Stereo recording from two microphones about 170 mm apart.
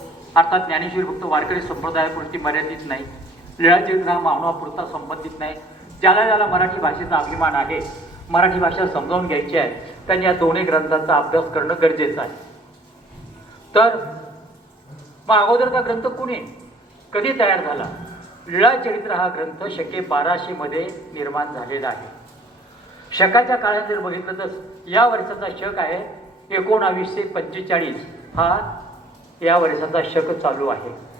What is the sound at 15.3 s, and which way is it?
Speech, 30° left (ahead or behind).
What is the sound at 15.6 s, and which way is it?
A man's voice, 30° left (ahead or behind).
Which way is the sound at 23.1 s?
25° left (ahead or behind).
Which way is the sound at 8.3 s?
30° left (ahead or behind).